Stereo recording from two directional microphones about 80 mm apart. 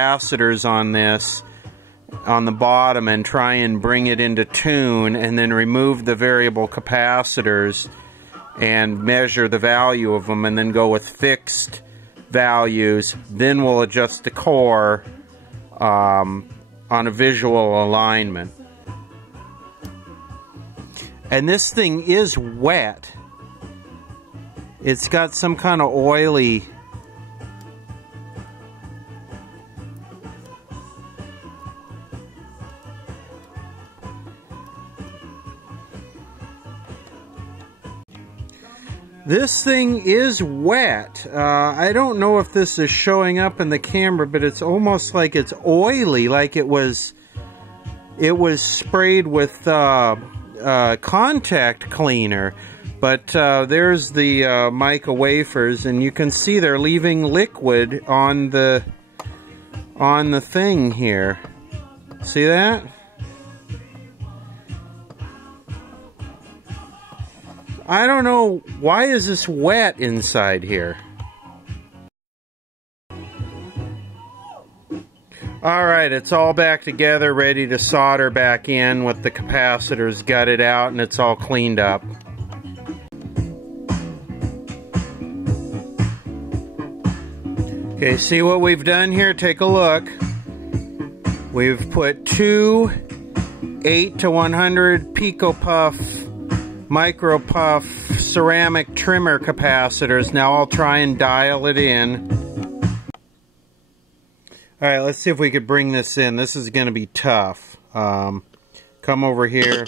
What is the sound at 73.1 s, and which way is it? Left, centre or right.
Music, right.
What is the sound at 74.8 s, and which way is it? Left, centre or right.
Speech, right.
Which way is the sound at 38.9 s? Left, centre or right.
Right.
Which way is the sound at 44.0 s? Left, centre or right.
Right.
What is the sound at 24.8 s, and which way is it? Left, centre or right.
Speech, right.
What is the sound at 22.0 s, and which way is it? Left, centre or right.
Speech, right.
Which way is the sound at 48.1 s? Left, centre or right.
Right.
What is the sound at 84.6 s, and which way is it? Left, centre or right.
Music, right.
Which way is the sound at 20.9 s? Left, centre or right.
Right.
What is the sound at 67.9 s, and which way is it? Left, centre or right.
Speech, right.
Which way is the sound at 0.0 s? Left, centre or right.
Right.